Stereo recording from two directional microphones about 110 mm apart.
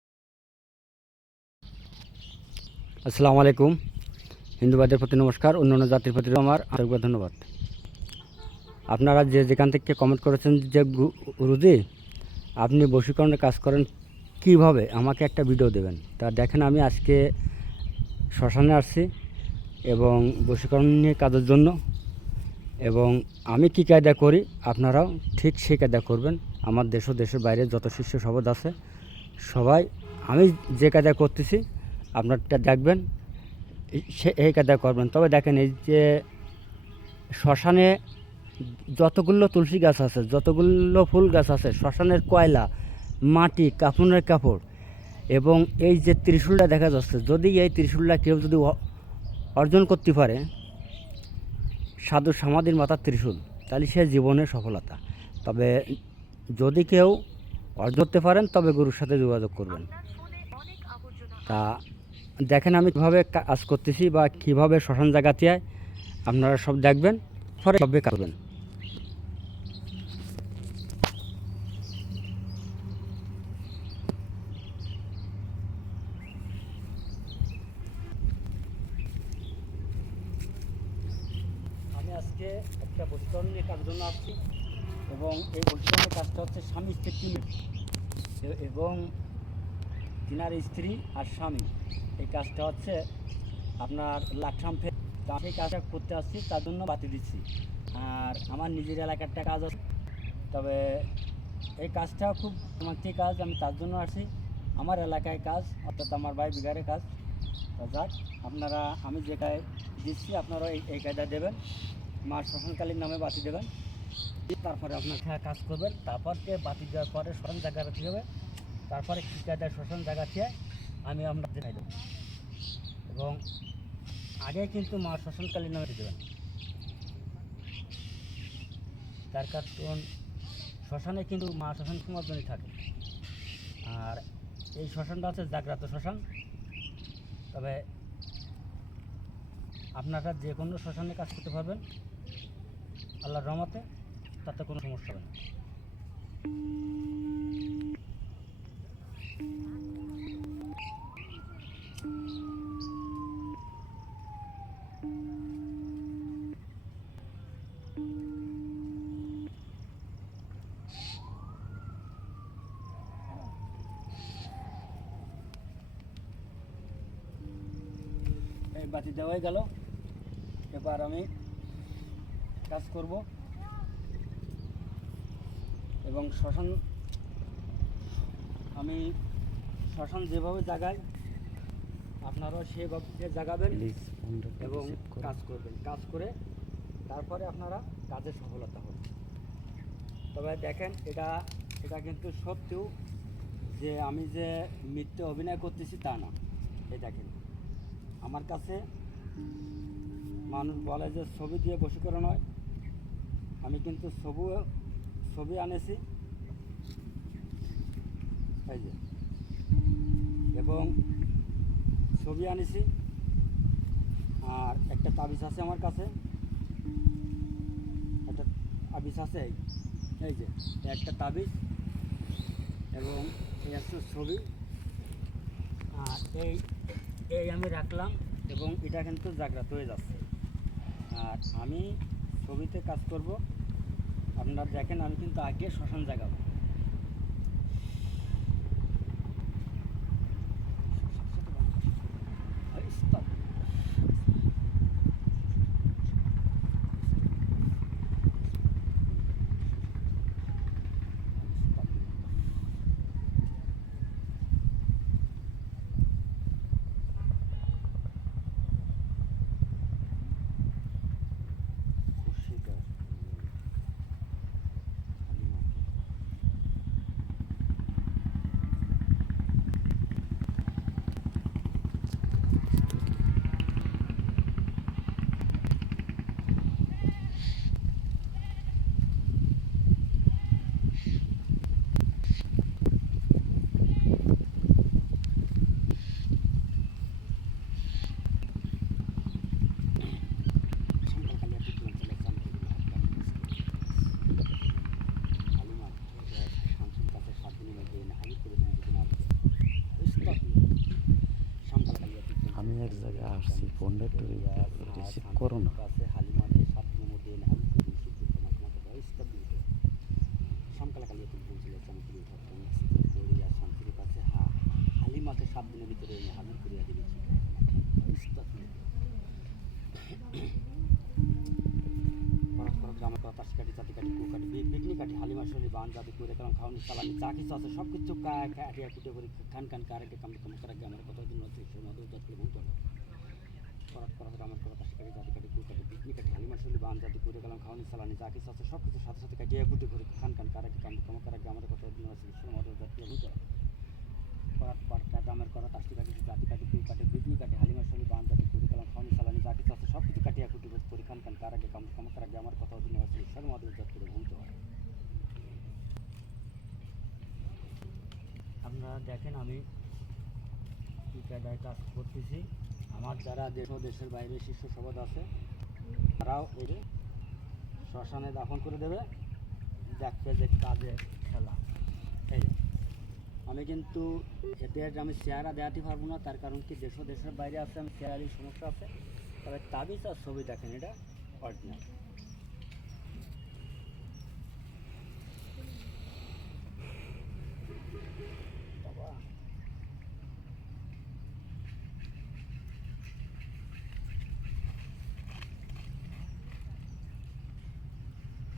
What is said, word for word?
আসসালামু আলাইকুম। হিন্দু ভাইদের প্রতি নমস্কার, অন্যান্য জাতির প্রতি আমার আন্তরিক ধন্যবাদ। আপনারা যে যেখান থেকে কমেন্ট করেছেন যে গুরুজি আপনি বশীকরণের কাজ করেন কিভাবে, আমাকে একটা ভিডিও দেবেন। তা দেখেন, আমি আজকে শ্মশানে আসছি এবং বশীকরণ নিয়ে কাজের জন্য, এবং আমি কী কায়দা করি আপনারাও ঠিক সেই কায়দা করবেন। আমার দেশ ও দেশের বাইরে যত শিষ্য সবদ আছে সবাই আমি যে কায়দা করতেছি আপনারটা দেখবেন, সে এই কায়দা করবেন। তবে দেখেন, এই যে শ্মশানে যতগুলো তুলসী গাছ আছে, যতগুলো ফুল গাছ আছে, শ্মশানের কয়লা, মাটি, কাপড়ের কাপড় এবং এই যে ত্রিশূলটা দেখা যাচ্ছে, যদি এই ত্রিশূলটা কেউ যদি অর্জন করতে পারে, সাধু সমাধির মাথার ত্রিশূল, তাহলে সে জীবনের সফলতা। তবে যদি কেউ অর্জন করতে পারেন তবে গুরুর সাথে যোগাযোগ করবেন। তা দেখেন আমি কীভাবে কাজ করতেছি বা কীভাবে শ্মশান জায়গাতে আপনারা সব দেখবেন, পরে সবে করবেন। আমি আজকে একটা বশীকরণ নিয়ে কাজের জন্য আসছি এবং এই বশীকরণের কাজটা হচ্ছে স্বামী স্ত্রী এবং তিনার স্ত্রী আর স্বামী, এই কাজটা হচ্ছে আপনার লাকসাম ফের। তা সেই কাজটা করতে আসছি, তার জন্য বাতি দিচ্ছি। আর আমার নিজের এলাকার একটা কাজ আছে, তবে এই কাজটা খুব রোমান্টিক কাজ, আমি তার জন্য আসছি। আমার এলাকায় কাজ, অর্থাৎ আমার ভাই বিঘারে কাজ। তা যাক, আপনারা আমি যে কাজ দিচ্ছি আপনারা এই এই কাজটা দেবেন, মা শ্মশানকালীর নামে বাতি দেবেন, তারপরে আপনার কাজ করবেন। তারপরকে বাতি দেওয়ার পরে শ্মশান জায়গা রাখতে হবে, তারপরে কী কায়দায় শ্মশান জায়গা খেয়ে আমি আপনার দেখাই দেবো। এবং আগে কিন্তু মা শ্মশানকালীর নামে দেবেন, তার কারণ শ্মশানে কিন্তু মা শ্মশান সমাজনই থাকে। আর এই শ্মশানটা হচ্ছে জাগ্রত শ্মশান। তবে আপনারা যে কোনো শ্মশানে কাজ করতে পারবেন আল্লাহর রহমতে, তাতে কোনো সমস্যা হবে না। বাতি দেওয়াই গেল, এবার আমি কাজ করব এবং শ্মশান আমি শ্মশান যেভাবে জাগাই আপনারাও সেভাবে জাগাবেন এবং কাজ করবেন। কাজ করে তারপরে আপনারা কাজে সফলতা হবে। তবে দেখেন, এটা এটা কিন্তু সত্যিও যে আমি যে মিথ্যে অভিনয় করতেছি তা না। এই দেখেন, আমার কাছে মানুষ বলে যে ছবি দিয়ে বশীকরণ হয়, আমি কিন্তু ছবি ছবি আনেছি এই যে এবং ছবি আনিছি আর একটা তাবিজ আছে আমার কাছে, একটা তাবিজ আছে এই যে একটা তাবিজ এবং এই আছে ছবি। আর এই এই আমি রাখলাম এবং এটা কিন্তু জাগ্রত হয়ে যাচ্ছে। আর আমি ছবিতে কাজ করব, আপনারা দেখেন আমি কিন্তু আগে শ্মশান জাগাবো। আমি এক জায়গায় আসছি, ফোনটা একটু রিসিভ করো না। হালিমাকে সাত দিনের ভিতরে হাজির করিয়া দিয়েছি। জামা তাস কাটি চাটি কাটি কু কাটি বেগনি কাটি হালিমা শরীর বান জাতি করে কারণ খাওয়ানি চালানি যা কিছু আছে সব কিছু কাটিয়া কুটে করে খান খান কারেকে কামড়ে কামড় করা আমার কতদিন হচ্ছে মধুর দশ কিলো ভূত করাত করাত আমার করা তাস কাটি চাটি কাটি কু কাটি বেগনি কাটি হালিমা শরীর বান জাতি করে কারণ খাওয়ানি চালানি যা কিছু আছে সব কিছু সাথে সাথে কাটিয়া কুটে করে খান খান কারেকে কামড়ে কামড় করা আমার কতদিন হচ্ছে মধুর দশ কিলো ভূত করাত পাটকা আমার করা তাস কাটি চাটি কাটি কু কাটি বেগনি কাটি হালিমা শরীর বান জাতি করে কারণ খাওয়ানি চালানি যা কিছু আছে সব কিছু কাটিয়া কুটে করে খান খান কারেকে কামড়ে কামড় করা আমার কতদিন হচ্ছে ঈশ্বর মধুর দশ কিলো ভূত হয়। আপনারা দেখেন আমি ঠিকাদায় কাজ করতেছি। আমার যারা দেশ ও দেশের বাইরে শিষ্য সমাজ আছে তারাও এই শ্মশানে দাফন করে দেবে, দেখবে যে কাজের খেলা। এই আমি কিন্তু এতে আমি চেহারা দেখাতে পারবো না, তার কারণ কি দেশ ও দেশের বাইরে আছে, আমি চেহারারই সমস্যা আছে। তবে তাবিজ আর ছবি দেখেন এটা অরিজিনাল।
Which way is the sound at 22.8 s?
15° right (ahead or behind).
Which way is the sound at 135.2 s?
5° left (ahead or behind).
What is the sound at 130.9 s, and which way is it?
Speech, 10° left (ahead or behind).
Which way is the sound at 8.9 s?
20° right (ahead or behind).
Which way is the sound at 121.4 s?
Centre (ahead or behind).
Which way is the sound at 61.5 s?
20° right (ahead or behind).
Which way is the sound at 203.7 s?
25° left (ahead or behind).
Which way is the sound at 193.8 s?
25° left (ahead or behind).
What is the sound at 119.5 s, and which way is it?
Speech, 10° right (ahead or behind).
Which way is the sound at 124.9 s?
5° left (ahead or behind).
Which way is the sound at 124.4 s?
5° right (ahead or behind).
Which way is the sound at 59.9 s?
30° right (ahead or behind).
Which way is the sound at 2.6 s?
10° right (ahead or behind).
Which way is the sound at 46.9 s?
20° right (ahead or behind).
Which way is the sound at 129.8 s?
5° right (ahead or behind).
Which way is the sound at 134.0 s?
5° right (ahead or behind).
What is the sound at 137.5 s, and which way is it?
Speech, 5° right (ahead or behind).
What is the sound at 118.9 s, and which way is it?
Speech, 10° left (ahead or behind).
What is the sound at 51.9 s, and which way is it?
A man's voice, 20° right (ahead or behind).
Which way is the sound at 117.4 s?
Centre (ahead or behind).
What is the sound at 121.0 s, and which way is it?
Speech, 15° left (ahead or behind).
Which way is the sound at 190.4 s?
20° left (ahead or behind).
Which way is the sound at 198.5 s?
35° left (ahead or behind).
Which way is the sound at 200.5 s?
25° left (ahead or behind).